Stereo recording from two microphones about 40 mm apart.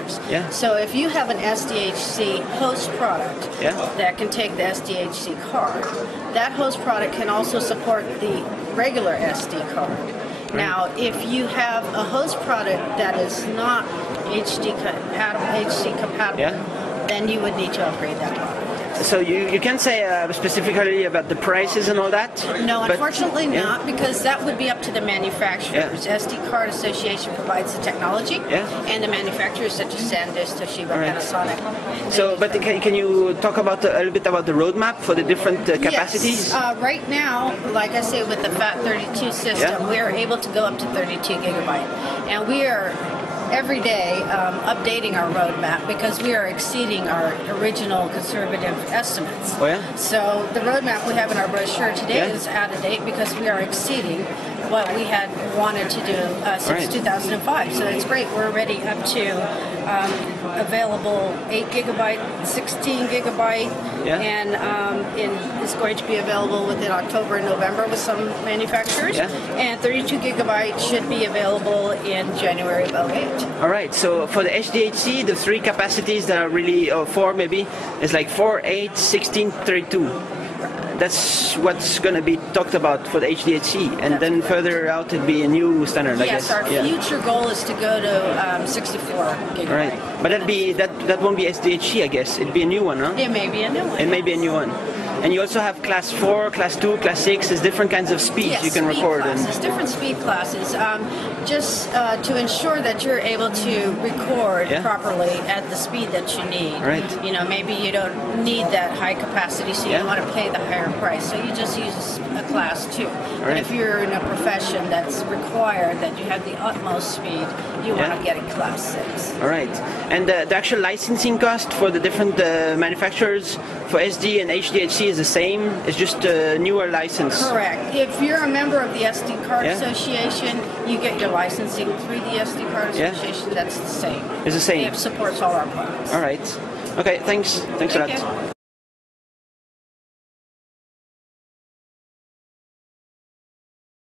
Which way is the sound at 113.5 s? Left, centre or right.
Centre.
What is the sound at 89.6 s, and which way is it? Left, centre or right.
A man's voice, centre.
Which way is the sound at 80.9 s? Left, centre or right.
Centre.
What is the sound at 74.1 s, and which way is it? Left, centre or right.
Speech, centre.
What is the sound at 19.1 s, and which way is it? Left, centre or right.
Speech, right.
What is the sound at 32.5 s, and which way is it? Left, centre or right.
A man's voice, right.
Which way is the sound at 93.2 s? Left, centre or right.
Centre.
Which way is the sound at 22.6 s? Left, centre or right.
Centre.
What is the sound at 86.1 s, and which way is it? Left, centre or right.
Speech, centre.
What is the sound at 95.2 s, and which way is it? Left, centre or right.
A man's voice, centre.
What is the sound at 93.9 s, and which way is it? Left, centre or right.
A man's voice, centre.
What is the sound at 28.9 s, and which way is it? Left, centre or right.
Speech, centre.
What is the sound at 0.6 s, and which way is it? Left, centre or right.
A woman's voice, centre.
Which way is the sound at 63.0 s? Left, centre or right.
Centre.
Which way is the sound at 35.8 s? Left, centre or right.
Centre.